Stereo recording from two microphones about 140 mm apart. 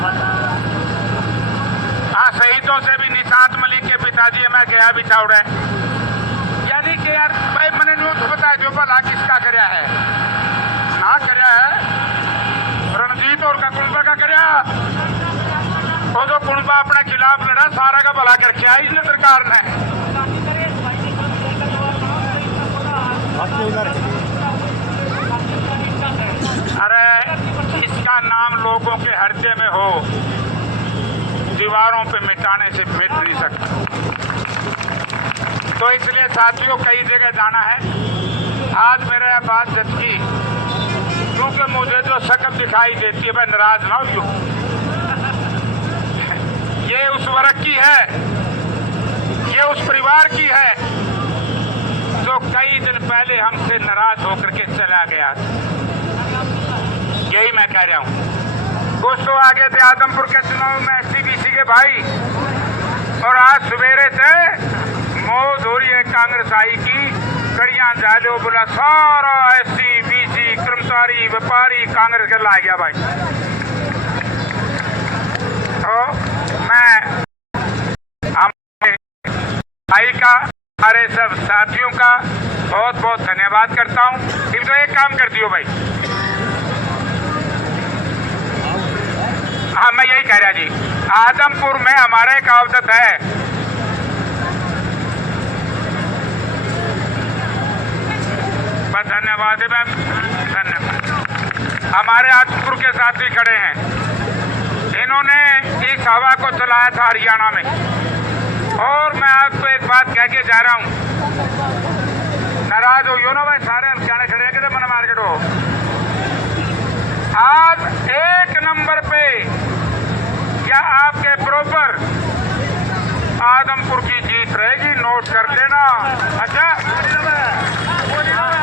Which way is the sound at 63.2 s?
10° left (ahead or behind).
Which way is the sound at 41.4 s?
40° left (ahead or behind).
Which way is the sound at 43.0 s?
45° left (ahead or behind).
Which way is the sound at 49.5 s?
45° left (ahead or behind).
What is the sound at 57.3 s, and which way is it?
Speech, 50° left (ahead or behind).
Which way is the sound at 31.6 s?
45° left (ahead or behind).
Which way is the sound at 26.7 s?
40° left (ahead or behind).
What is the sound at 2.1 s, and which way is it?
A man's voice, 35° left (ahead or behind).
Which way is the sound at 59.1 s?
30° left (ahead or behind).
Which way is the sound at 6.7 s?
40° left (ahead or behind).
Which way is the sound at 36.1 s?
40° left (ahead or behind).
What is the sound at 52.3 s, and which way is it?
Speech, 50° left (ahead or behind).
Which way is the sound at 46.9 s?
50° left (ahead or behind).